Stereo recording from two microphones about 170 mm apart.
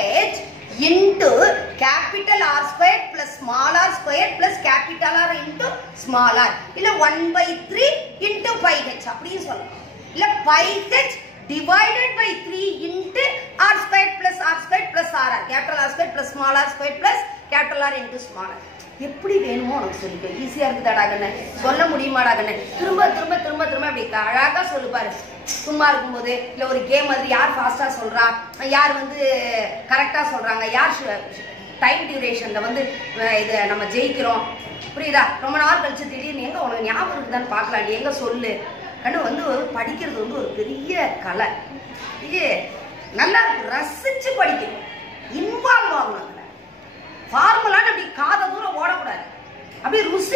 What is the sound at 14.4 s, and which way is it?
A woman's voice, 10° left (ahead or behind).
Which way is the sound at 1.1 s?
15° left (ahead or behind).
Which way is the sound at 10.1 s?
20° left (ahead or behind).